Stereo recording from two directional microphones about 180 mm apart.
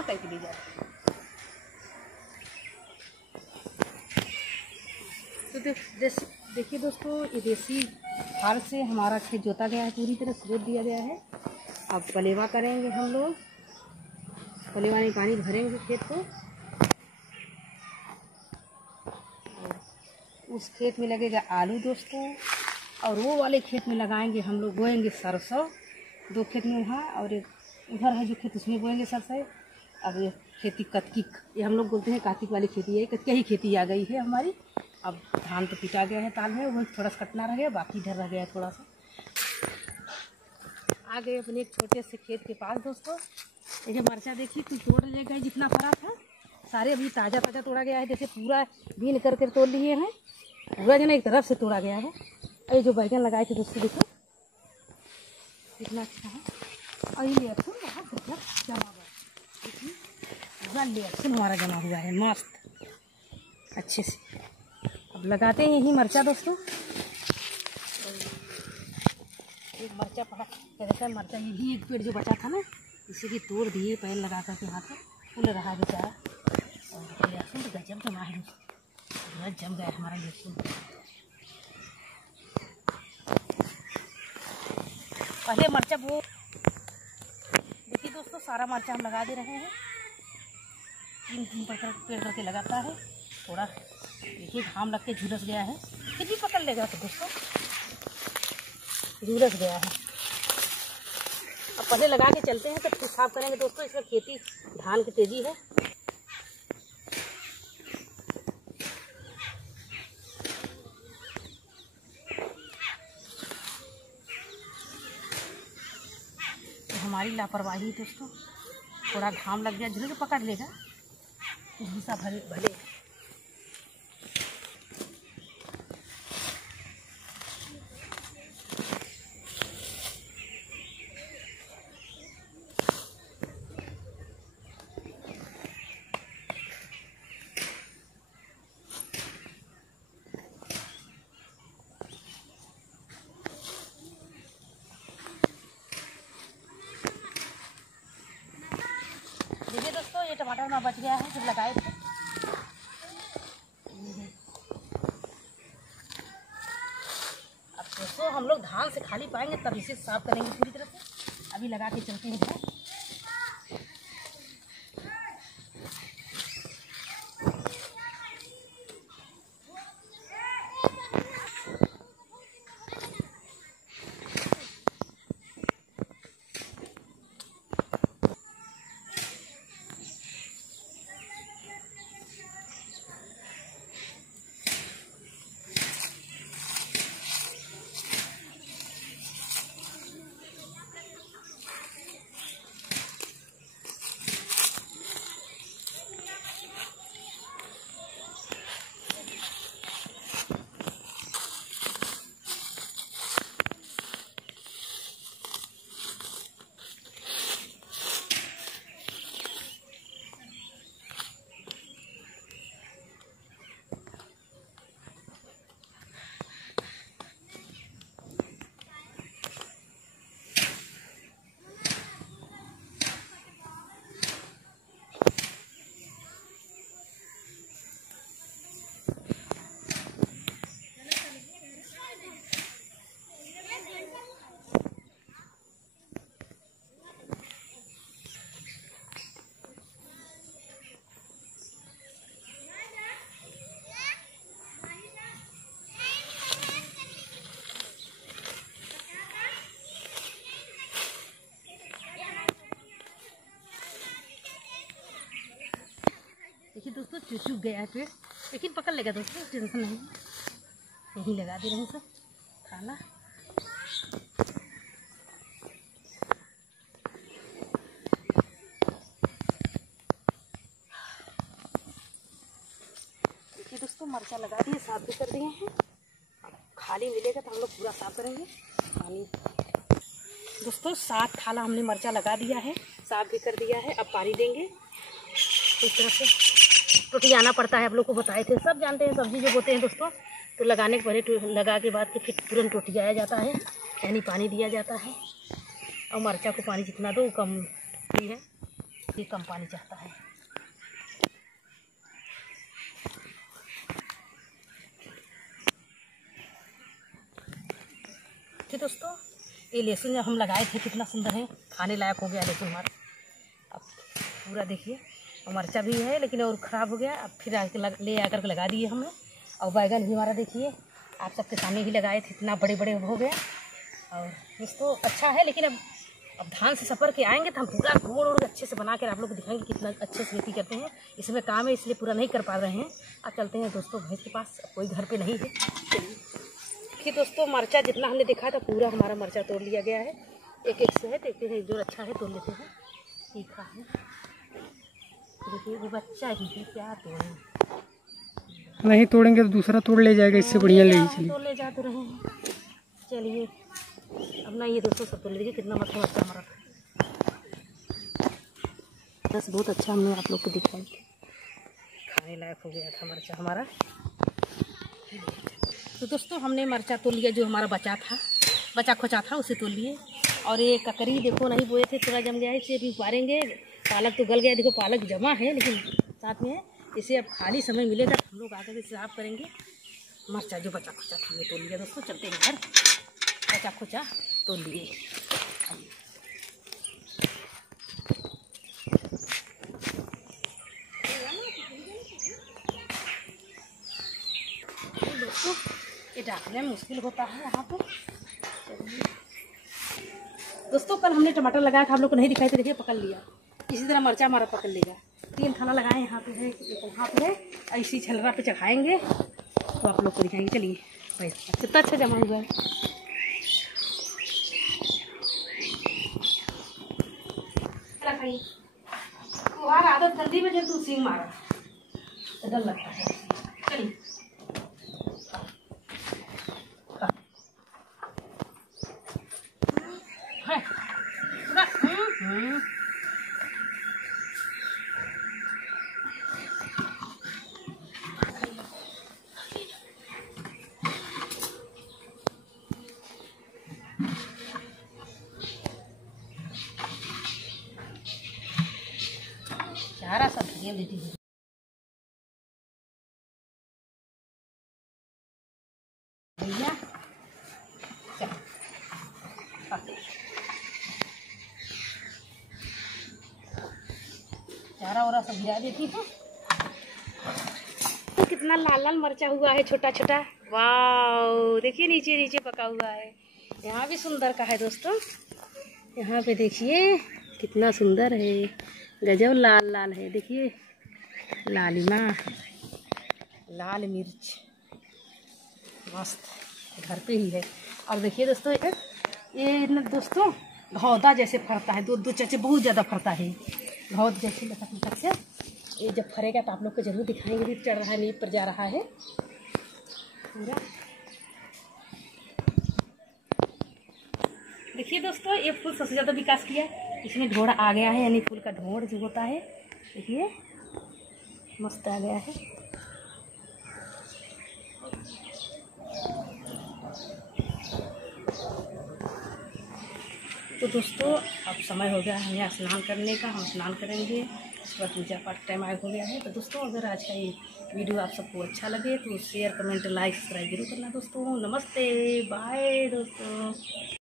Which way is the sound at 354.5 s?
10° left (ahead or behind).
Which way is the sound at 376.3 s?
75° left (ahead or behind).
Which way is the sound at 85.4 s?
10° left (ahead or behind).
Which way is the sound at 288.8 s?
20° left (ahead or behind).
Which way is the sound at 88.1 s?
5° left (ahead or behind).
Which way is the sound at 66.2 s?
50° left (ahead or behind).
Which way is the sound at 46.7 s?
60° left (ahead or behind).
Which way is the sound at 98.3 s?
5° left (ahead or behind).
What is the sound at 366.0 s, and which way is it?
Speech, centre (ahead or behind).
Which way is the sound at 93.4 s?
5° left (ahead or behind).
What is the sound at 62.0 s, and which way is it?
Speech, 70° left (ahead or behind).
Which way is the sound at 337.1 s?
Centre (ahead or behind).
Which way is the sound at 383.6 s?
10° left (ahead or behind).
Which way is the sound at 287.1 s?
5° left (ahead or behind).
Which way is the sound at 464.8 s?
10° left (ahead or behind).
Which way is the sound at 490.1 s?
20° right (ahead or behind).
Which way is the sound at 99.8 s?
5° left (ahead or behind).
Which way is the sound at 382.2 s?
Centre (ahead or behind).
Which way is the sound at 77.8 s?
Centre (ahead or behind).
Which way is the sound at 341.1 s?
Centre (ahead or behind).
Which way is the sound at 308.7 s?
5° left (ahead or behind).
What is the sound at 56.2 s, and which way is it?
Speech, 20° left (ahead or behind).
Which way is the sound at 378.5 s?
5° left (ahead or behind).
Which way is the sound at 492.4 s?
15° right (ahead or behind).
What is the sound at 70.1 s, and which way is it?
Speech, 30° left (ahead or behind).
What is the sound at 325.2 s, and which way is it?
Speech, 30° right (ahead or behind).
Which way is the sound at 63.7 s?
80° left.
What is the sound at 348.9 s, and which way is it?
Speech, 10° left (ahead or behind).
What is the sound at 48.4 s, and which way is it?
Speech, 35° left (ahead or behind).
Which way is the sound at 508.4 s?
40° left (ahead or behind).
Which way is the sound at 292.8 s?
15° left (ahead or behind).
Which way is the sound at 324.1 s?
25° right (ahead or behind).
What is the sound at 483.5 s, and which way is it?
Speech, 10° left (ahead or behind).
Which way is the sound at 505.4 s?
10° left (ahead or behind).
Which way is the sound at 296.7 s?
Centre (ahead or behind).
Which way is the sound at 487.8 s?
5° left (ahead or behind).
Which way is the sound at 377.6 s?
60° left (ahead or behind).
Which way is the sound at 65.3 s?
75° left (ahead or behind).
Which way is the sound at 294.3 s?
10° left (ahead or behind).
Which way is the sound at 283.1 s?
15° left (ahead or behind).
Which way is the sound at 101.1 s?
10° left (ahead or behind).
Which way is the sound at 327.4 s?
10° right (ahead or behind).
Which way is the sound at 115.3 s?
70° left (ahead or behind).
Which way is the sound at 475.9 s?
45° left (ahead or behind).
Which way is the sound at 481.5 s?
60° left (ahead or behind).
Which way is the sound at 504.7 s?
35° left (ahead or behind).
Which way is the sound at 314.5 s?
5° right (ahead or behind).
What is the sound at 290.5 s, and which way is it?
Speech, centre (ahead or behind).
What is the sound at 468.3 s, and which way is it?
A woman's voice, 35° left (ahead or behind).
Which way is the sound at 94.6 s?
5° left (ahead or behind).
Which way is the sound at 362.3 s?
30° left (ahead or behind).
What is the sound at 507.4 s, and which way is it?
A woman's voice, 20° left (ahead or behind).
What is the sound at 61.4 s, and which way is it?
Speech, 55° left (ahead or behind).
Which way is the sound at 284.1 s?
35° left (ahead or behind).